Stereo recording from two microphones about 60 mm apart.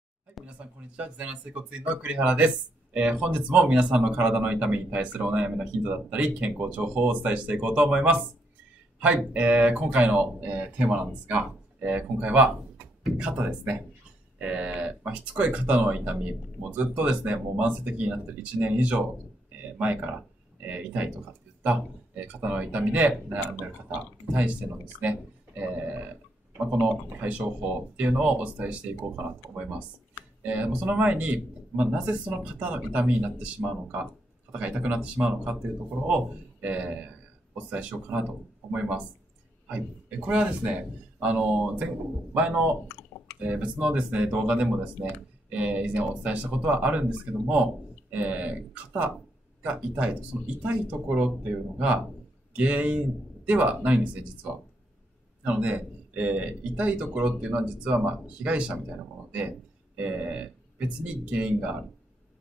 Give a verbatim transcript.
はい、皆さんこんにちは。自在な整骨院の栗原です。えー、本日も皆さんの体の痛みに対するお悩みのヒントだったり、健康情報をお伝えしていこうと思います。はい、えー、今回の、えー、テーマなんですが、えー、今回は肩ですね。えーまあ、しつこい肩の痛み、もうずっとですね、もう慢性的になっているいちねん以上、えー、前から、えー、痛いとかといった、えー、肩の痛みで悩んでいる方に対してのですね、えーまあ、この対処法っていうのをお伝えしていこうかなと思います。えー、その前に、まあ、なぜその肩の痛みになってしまうのか、肩が痛くなってしまうのかっていうところを、えー、お伝えしようかなと思います。はい。これはですね、あの、前、前の、えー、別のですね、動画でもですね、えー、以前お伝えしたことはあるんですけども、えー、肩が痛いと、その痛いところっていうのが原因ではないんですね、実は。なので、えー、痛いところっていうのは実はまあ被害者みたいなもので、えー、別に原因がある。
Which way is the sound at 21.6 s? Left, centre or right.
Right.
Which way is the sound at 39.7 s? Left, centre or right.
Right.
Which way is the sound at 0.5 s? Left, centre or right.
Right.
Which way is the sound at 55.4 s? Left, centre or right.
Right.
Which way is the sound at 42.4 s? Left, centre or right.
Right.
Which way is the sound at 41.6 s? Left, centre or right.
Centre.